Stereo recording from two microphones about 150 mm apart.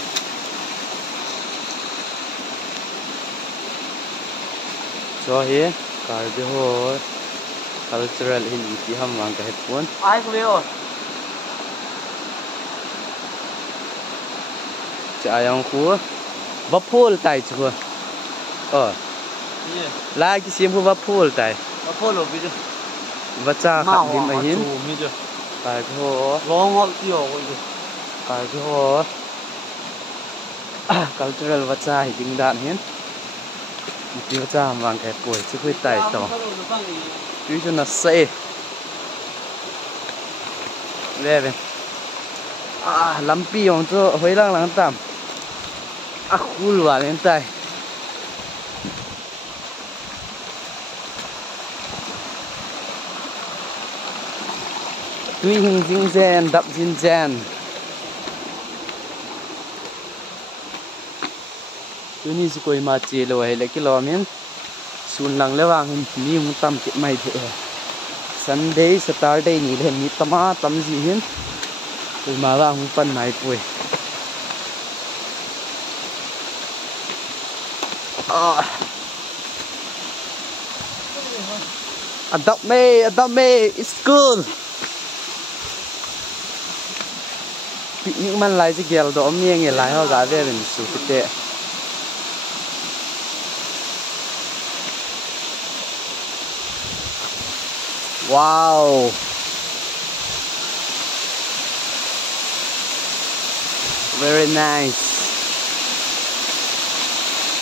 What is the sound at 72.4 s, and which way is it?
Speech, 35° right (ahead or behind).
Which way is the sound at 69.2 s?
10° right (ahead or behind).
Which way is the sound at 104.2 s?
10° right (ahead or behind).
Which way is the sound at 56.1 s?
20° right (ahead or behind).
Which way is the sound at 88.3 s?
10° right (ahead or behind).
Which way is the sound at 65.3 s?
20° right (ahead or behind).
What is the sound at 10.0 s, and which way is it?
Speech, 10° left (ahead or behind).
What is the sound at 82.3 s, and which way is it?
Speech, 5° right (ahead or behind).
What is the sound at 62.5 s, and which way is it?
Speech, 25° right (ahead or behind).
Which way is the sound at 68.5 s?
20° right (ahead or behind).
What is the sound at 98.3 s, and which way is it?
Speech, 5° right (ahead or behind).